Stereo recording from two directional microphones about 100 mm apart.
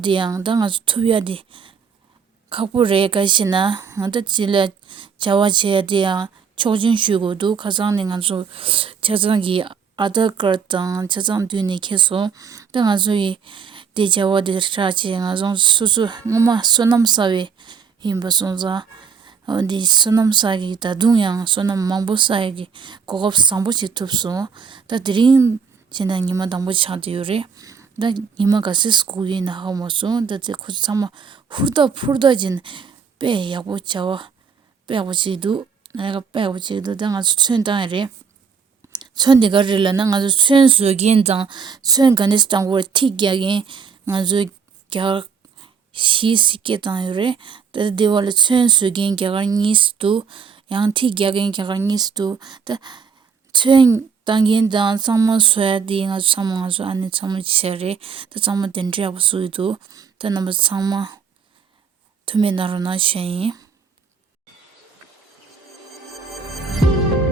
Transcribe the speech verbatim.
diang dang az thuya di khapure kaisina ngada chila chawa che dia chojin shugo du khazang ni ngazo chazangi ada kartang chazang du ni keso dang azui de chawa de tra che ngazong susu ngoma sonam sawe himba sonza di sonam sagi ta dungyang sonam mangbo sagi kogop sambo chi tupso ta dring chena ngima dangbo chadi yore da ngima kasi skuli na hamoso da te khut sama hurda furda jin pe yabo chawa pe yabo chi du naga pe yabo chi du da nga chuen dang re chuen de gar la na nga chuen su gen dang chuen ganis dang wo tik ya gen nga zo kya shi sike dang yore da de wala chuen su gen kya nis tu yang tik ya gen kya nis tu da chuen 당긴 단 상마 swadi nga samma so ani samma chere ta samma dendri absuidu ta number samma tume narana shen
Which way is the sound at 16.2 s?
30° right (ahead or behind).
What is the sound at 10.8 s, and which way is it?
Speech, 35° right (ahead or behind).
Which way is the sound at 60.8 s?
45° right (ahead or behind).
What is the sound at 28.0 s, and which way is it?
A woman's voice, 50° right (ahead or behind).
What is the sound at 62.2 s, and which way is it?
Speech, 60° right (ahead or behind).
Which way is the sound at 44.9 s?
55° right (ahead or behind).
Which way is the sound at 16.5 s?
45° right (ahead or behind).